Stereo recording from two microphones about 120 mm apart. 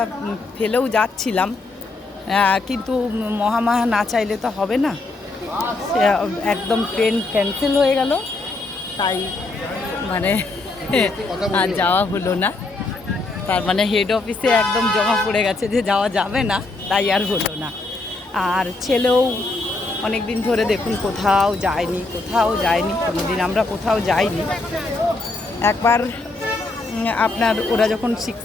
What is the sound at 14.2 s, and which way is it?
Speech, 5° left (ahead or behind).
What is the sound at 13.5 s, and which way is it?
Speech, 5° left (ahead or behind).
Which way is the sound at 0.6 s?
10° left (ahead or behind).